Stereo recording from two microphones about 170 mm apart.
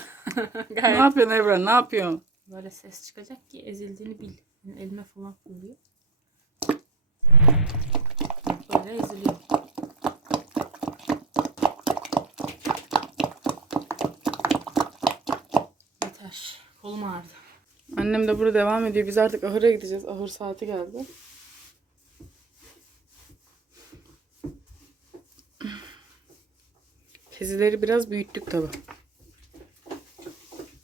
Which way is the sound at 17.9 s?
5° right (ahead or behind).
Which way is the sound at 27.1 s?
25° right (ahead or behind).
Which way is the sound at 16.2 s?
30° right (ahead or behind).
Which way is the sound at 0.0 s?
15° right (ahead or behind).